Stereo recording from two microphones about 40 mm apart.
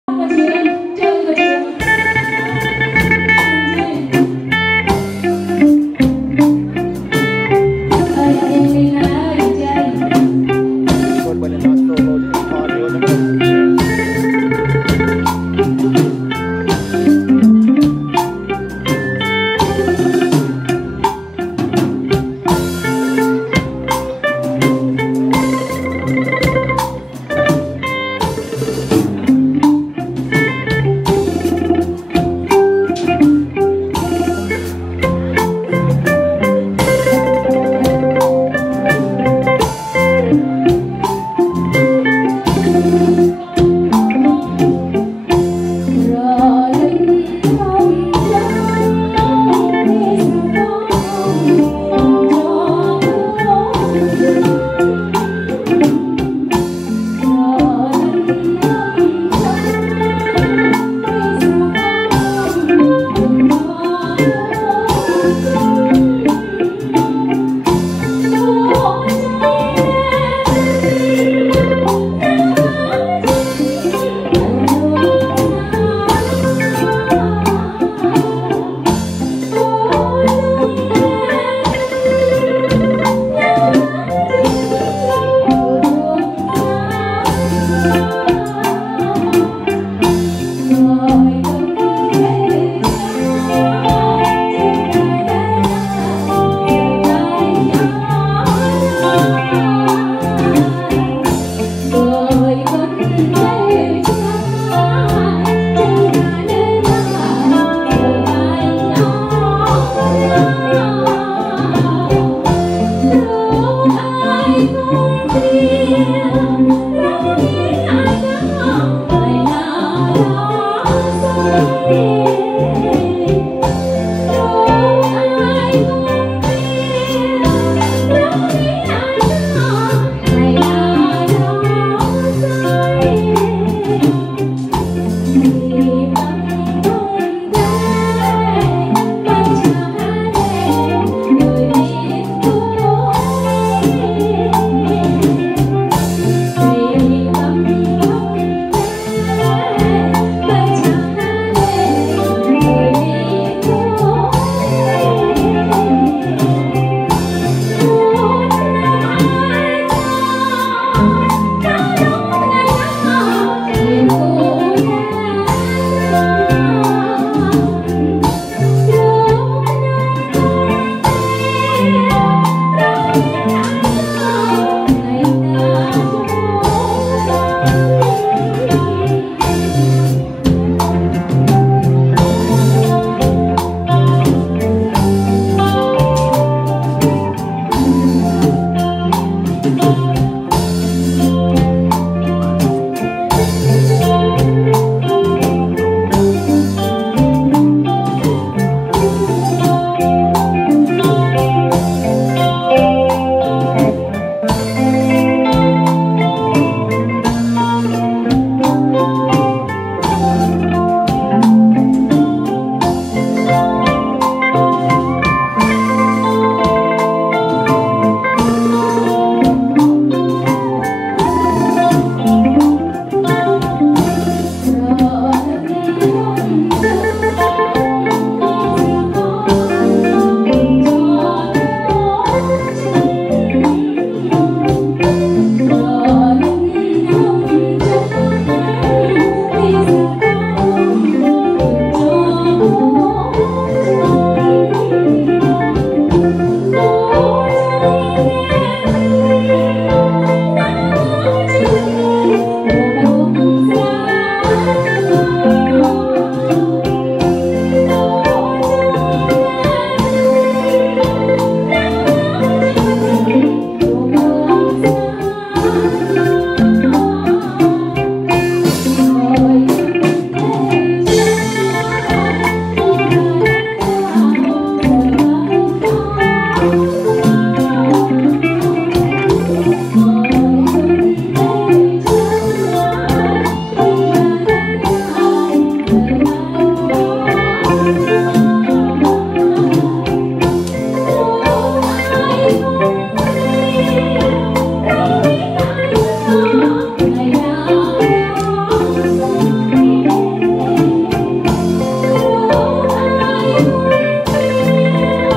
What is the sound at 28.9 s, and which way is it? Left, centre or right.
Music, centre.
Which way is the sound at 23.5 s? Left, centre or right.
Centre.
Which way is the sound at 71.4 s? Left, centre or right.
Centre.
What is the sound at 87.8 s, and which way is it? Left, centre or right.
Music, centre.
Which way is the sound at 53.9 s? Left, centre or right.
Centre.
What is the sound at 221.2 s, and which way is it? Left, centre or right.
Music, centre.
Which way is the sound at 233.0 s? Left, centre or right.
Centre.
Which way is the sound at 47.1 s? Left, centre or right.
Centre.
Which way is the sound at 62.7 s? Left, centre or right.
Centre.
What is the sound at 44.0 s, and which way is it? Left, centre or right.
Music, right.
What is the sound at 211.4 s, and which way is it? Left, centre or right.
Music, centre.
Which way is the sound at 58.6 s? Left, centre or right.
Centre.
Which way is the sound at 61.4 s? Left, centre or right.
Centre.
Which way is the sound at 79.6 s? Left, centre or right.
Centre.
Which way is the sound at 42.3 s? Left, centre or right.
Centre.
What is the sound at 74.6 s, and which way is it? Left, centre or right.
Music, centre.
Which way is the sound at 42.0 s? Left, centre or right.
Right.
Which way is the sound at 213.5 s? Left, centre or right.
Centre.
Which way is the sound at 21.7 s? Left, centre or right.
Centre.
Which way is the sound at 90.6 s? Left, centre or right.
Centre.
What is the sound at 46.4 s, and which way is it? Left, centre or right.
Music, centre.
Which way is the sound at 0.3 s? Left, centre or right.
Centre.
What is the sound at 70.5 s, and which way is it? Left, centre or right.
Music, centre.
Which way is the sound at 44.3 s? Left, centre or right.
Centre.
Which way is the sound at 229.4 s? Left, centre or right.
Centre.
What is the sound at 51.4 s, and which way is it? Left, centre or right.
Music, centre.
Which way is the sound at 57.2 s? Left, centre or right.
Centre.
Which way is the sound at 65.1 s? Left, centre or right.
Centre.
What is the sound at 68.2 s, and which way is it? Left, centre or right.
Music, centre.